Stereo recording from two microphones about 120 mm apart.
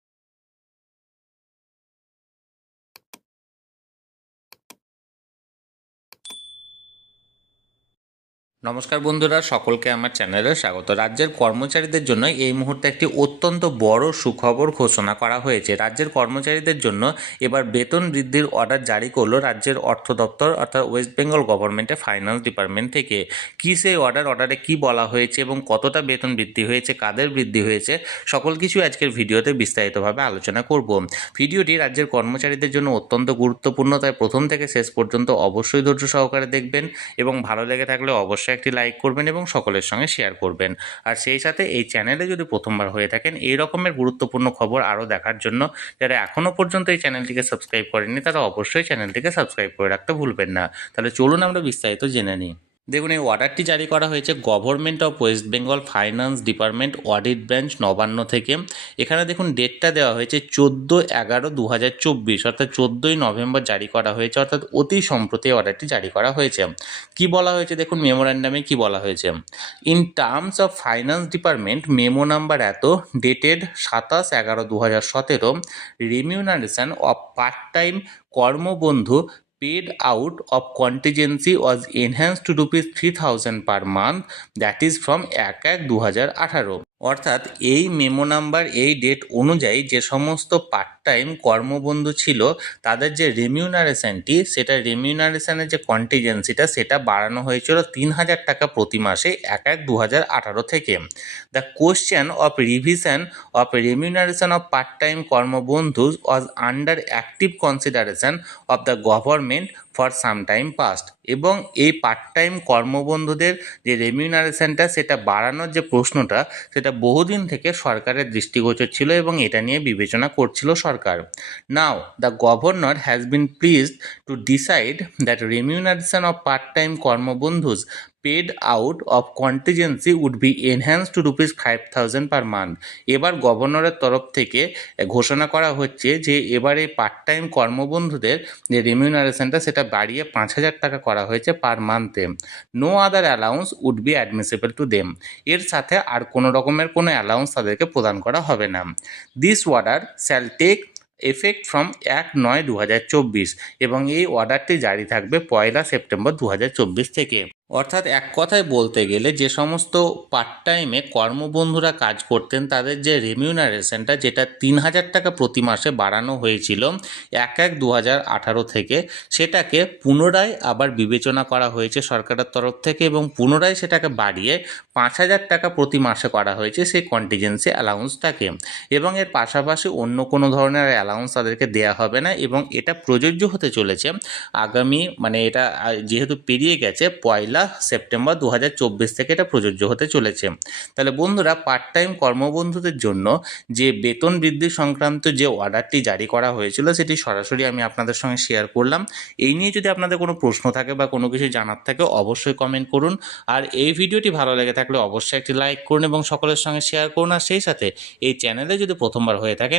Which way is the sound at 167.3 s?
40° right (ahead or behind).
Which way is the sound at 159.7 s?
30° right (ahead or behind).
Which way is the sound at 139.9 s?
30° right (ahead or behind).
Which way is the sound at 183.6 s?
65° right (ahead or behind).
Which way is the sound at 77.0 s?
50° right (ahead or behind).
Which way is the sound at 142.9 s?
30° right (ahead or behind).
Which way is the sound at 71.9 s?
15° right (ahead or behind).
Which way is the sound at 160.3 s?
50° right (ahead or behind).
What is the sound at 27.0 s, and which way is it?
A man's voice, 35° right (ahead or behind).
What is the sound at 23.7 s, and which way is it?
A man's voice, 35° right (ahead or behind).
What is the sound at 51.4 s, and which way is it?
Speech, 55° right (ahead or behind).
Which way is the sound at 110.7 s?
45° right (ahead or behind).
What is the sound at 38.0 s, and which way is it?
A man's voice, 15° right (ahead or behind).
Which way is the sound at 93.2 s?
35° right (ahead or behind).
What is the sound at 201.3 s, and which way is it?
Speech, 65° right (ahead or behind).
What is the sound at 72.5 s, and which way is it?
Speech, 35° right (ahead or behind).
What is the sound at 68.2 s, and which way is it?
Speech, 50° right (ahead or behind).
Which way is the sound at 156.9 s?
55° right (ahead or behind).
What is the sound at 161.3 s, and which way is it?
Speech, 35° right (ahead or behind).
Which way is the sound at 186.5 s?
50° right (ahead or behind).